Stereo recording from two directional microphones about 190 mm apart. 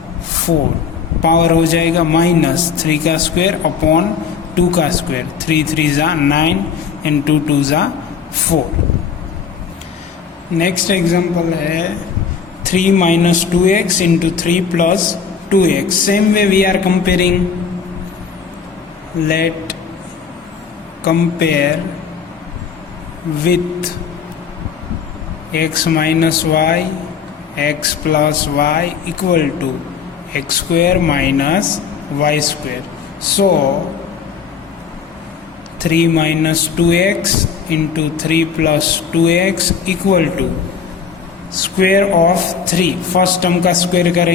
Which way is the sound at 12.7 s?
40° left (ahead or behind).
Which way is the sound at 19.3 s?
55° left (ahead or behind).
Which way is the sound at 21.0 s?
55° left (ahead or behind).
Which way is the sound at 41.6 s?
50° left (ahead or behind).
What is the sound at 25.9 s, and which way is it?
Speech, 55° left (ahead or behind).